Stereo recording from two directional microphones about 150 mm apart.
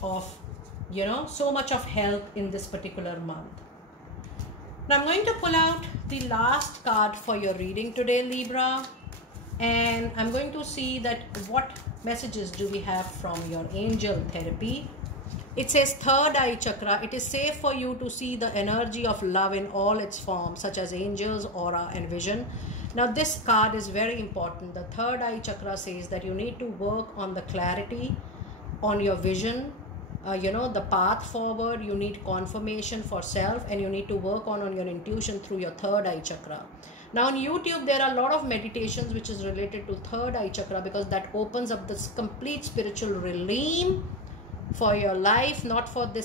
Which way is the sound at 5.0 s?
45° left (ahead or behind).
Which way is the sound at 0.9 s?
45° left (ahead or behind).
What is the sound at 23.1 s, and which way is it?
A woman's voice, 55° left (ahead or behind).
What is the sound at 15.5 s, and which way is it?
A woman's voice, 55° left (ahead or behind).